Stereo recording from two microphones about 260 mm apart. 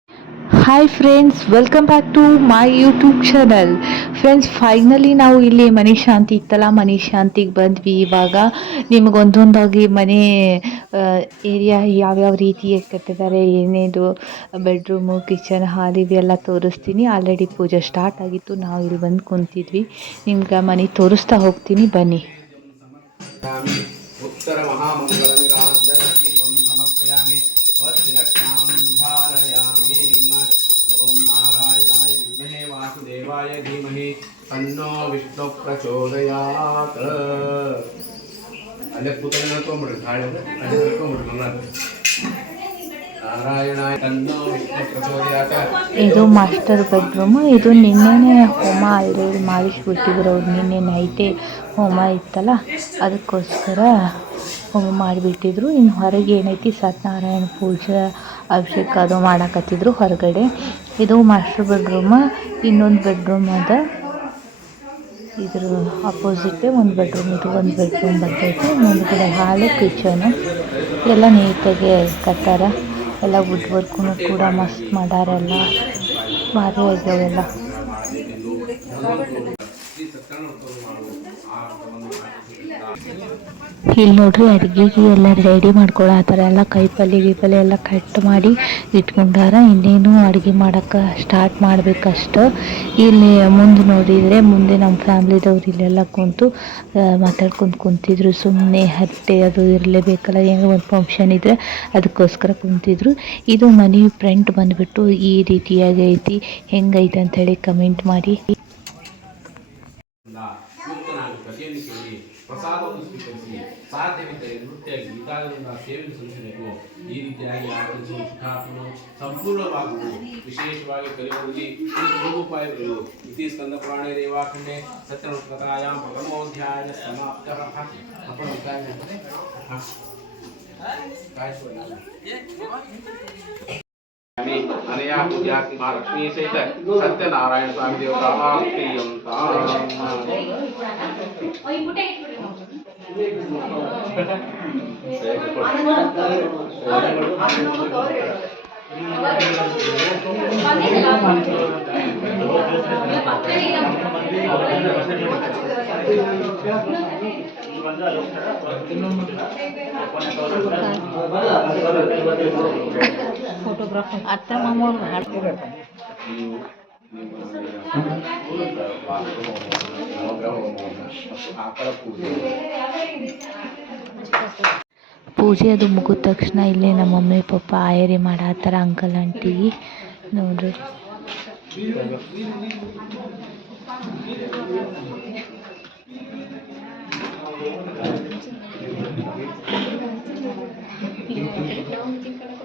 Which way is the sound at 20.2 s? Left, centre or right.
Right.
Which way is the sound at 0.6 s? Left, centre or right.
Right.